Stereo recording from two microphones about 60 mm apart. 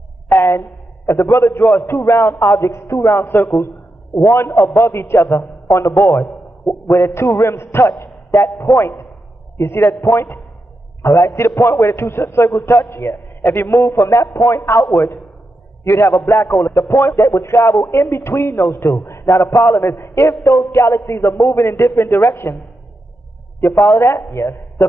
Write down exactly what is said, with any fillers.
And if the brother draws two round objects, two round circles, one above each other on the board, where the two rims touch, that point, you see that point? All right, see the point where the two circles touch? Yeah. If you move from that point outward, you'd have a black hole. The point that would travel in between those two. Now the problem is, if those galaxies are moving in different directions, you follow that? Yes. The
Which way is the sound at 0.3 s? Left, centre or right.
Left.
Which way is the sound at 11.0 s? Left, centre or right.
Left.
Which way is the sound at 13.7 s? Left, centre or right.
Left.